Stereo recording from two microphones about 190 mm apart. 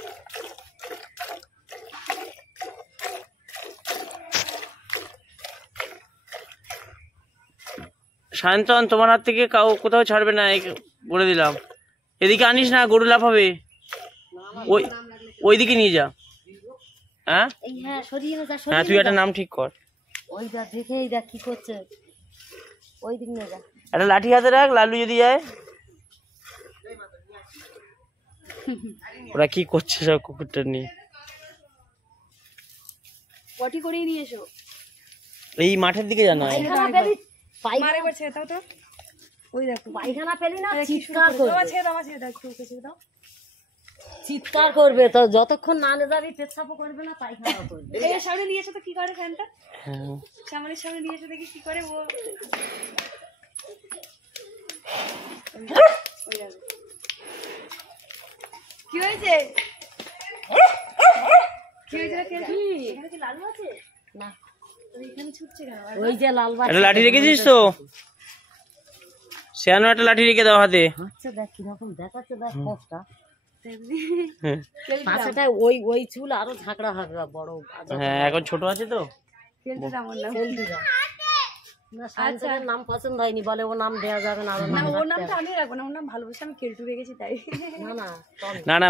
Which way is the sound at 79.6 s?
20° right (ahead or behind).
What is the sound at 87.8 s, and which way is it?
Speech, 10° right (ahead or behind).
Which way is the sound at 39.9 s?
15° right (ahead or behind).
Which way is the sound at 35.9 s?
15° right (ahead or behind).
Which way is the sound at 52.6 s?
55° right (ahead or behind).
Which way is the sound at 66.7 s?
10° left (ahead or behind).